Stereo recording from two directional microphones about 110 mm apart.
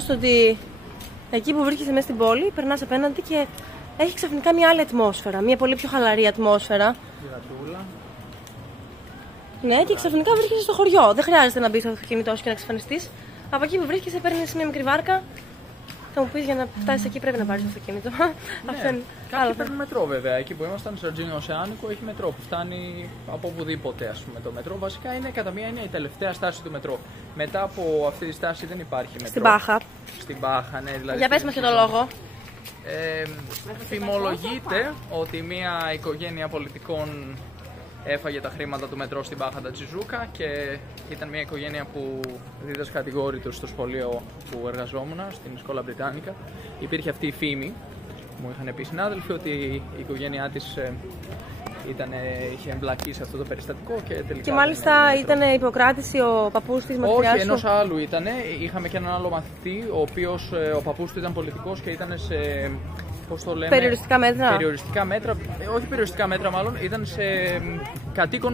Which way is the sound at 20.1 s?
35° right (ahead or behind).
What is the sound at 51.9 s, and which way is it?
Speech, 45° right (ahead or behind).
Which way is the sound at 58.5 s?
45° right (ahead or behind).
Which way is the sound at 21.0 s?
45° right (ahead or behind).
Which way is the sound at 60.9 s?
45° right (ahead or behind).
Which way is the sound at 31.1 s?
10° left (ahead or behind).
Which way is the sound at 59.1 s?
50° right (ahead or behind).